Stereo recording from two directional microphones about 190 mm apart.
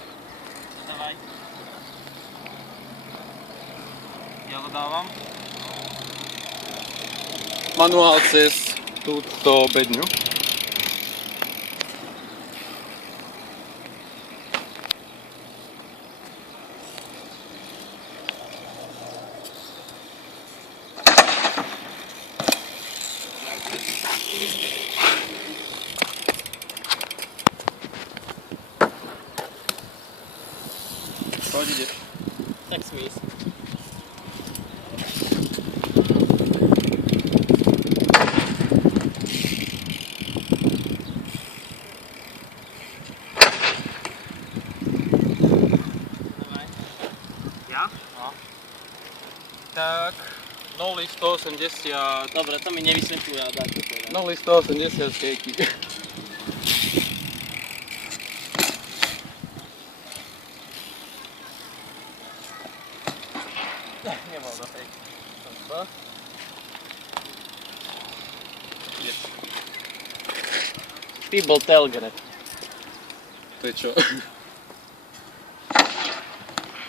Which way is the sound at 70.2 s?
45° right (ahead or behind).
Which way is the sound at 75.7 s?
5° left (ahead or behind).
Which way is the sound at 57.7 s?
5° left (ahead or behind).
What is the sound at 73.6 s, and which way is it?
Speech, 50° right (ahead or behind).